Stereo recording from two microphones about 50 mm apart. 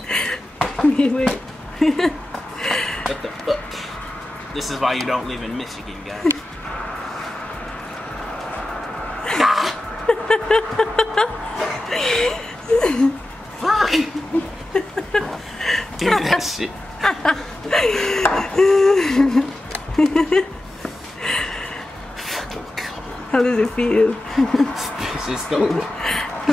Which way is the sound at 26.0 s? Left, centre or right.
Centre.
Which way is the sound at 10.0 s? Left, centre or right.
Centre.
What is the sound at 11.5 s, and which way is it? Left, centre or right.
Speech, centre.